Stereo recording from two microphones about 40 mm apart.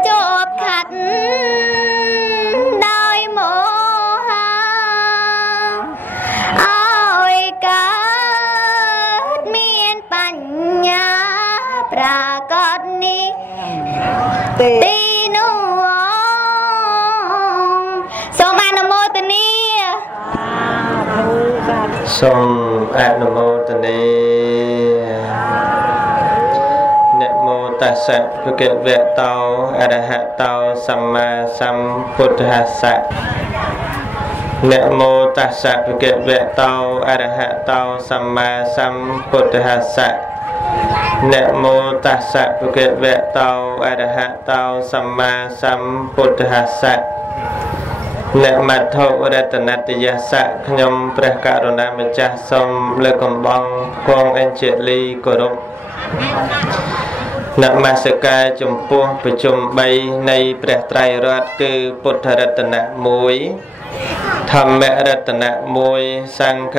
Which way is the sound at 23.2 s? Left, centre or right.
Centre.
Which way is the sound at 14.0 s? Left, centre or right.
Left.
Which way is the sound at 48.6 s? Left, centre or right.
Left.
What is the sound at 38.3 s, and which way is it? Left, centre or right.
Speech, left.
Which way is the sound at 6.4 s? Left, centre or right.
Left.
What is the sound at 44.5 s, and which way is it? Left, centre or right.
Speech, left.